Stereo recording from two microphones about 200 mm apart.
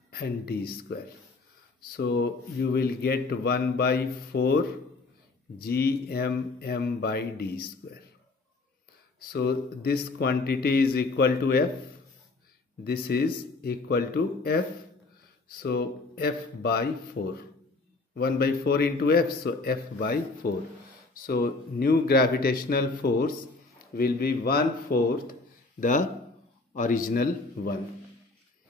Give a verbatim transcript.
and d square. So you will get one by four G M M by d square. So this quantity is equal to F. This is equal to F. So F by four. one by four into F. So F by four. So new gravitational force will be one fourth the original one.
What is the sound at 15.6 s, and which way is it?
Speech, 55° left (ahead or behind).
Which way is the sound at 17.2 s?
60° left (ahead or behind).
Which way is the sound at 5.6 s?
50° left (ahead or behind).